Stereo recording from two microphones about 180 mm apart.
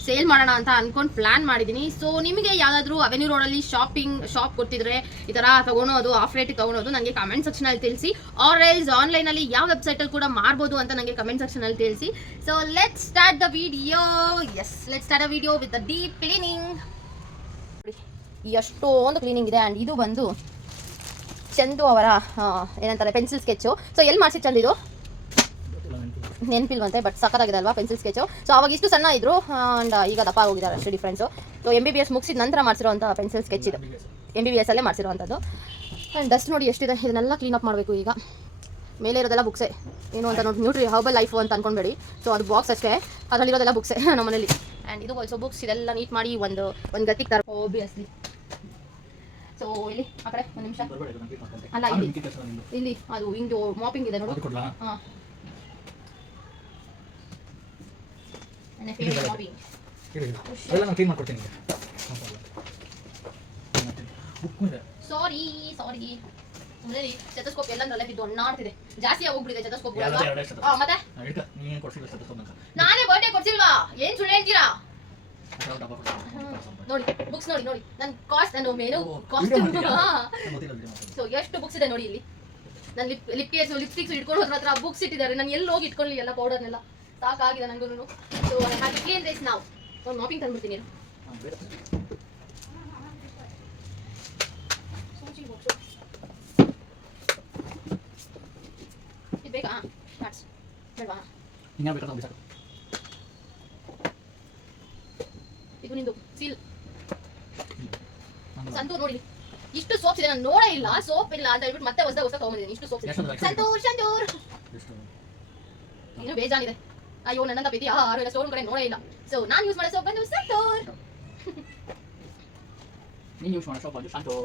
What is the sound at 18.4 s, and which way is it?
A woman's voice, 20° right (ahead or behind).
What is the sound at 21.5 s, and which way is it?
A woman's voice, 15° right (ahead or behind).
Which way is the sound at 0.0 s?
5° left (ahead or behind).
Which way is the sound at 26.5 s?
15° right (ahead or behind).